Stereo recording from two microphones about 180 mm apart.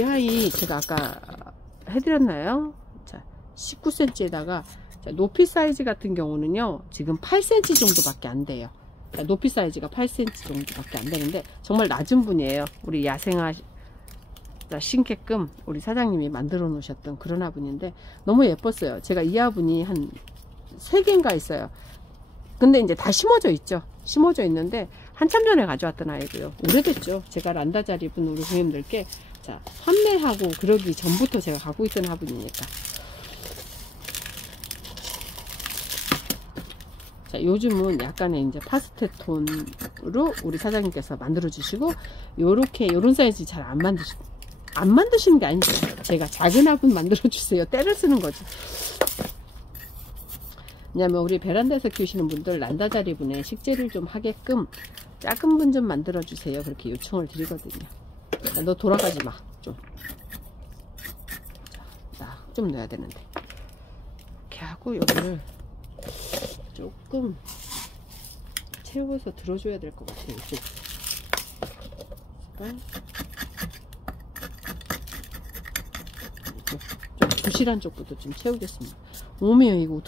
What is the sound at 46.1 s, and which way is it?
Speech, 35° left (ahead or behind).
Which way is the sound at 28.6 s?
40° left (ahead or behind).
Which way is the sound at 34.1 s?
Centre (ahead or behind).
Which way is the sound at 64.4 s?
5° left (ahead or behind).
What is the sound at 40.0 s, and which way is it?
Speech, 20° left (ahead or behind).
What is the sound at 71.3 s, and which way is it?
Chopping, 5° left (ahead or behind).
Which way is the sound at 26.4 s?
20° left (ahead or behind).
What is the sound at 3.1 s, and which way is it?
Speech, 15° left (ahead or behind).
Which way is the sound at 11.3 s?
25° left (ahead or behind).